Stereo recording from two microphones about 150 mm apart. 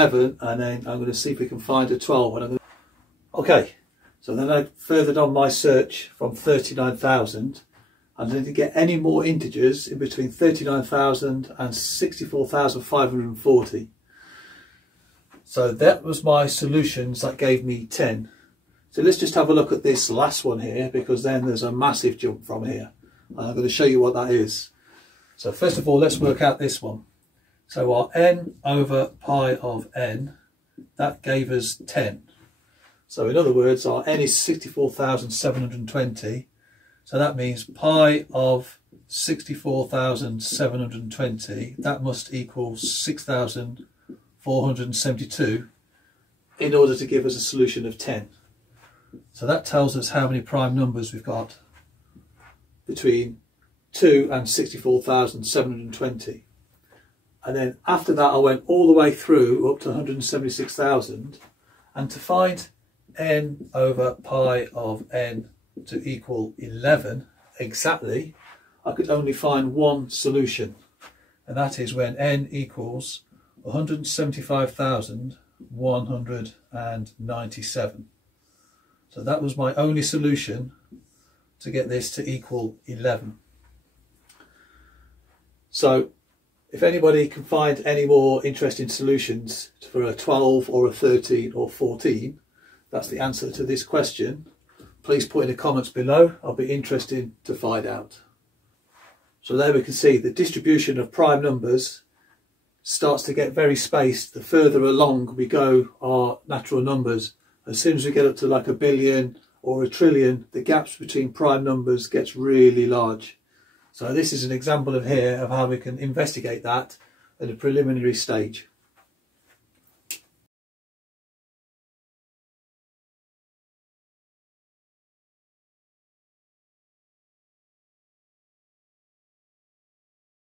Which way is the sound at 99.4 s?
25° right (ahead or behind).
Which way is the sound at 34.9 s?
Centre (ahead or behind).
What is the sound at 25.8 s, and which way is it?
Speech, centre (ahead or behind).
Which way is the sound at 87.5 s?
25° right (ahead or behind).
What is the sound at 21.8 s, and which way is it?
Speech, 30° right (ahead or behind).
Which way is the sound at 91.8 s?
20° right (ahead or behind).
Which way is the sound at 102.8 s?
25° right (ahead or behind).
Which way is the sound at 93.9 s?
30° right (ahead or behind).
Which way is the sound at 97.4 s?
30° right (ahead or behind).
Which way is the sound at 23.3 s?
30° right (ahead or behind).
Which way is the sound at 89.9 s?
30° right (ahead or behind).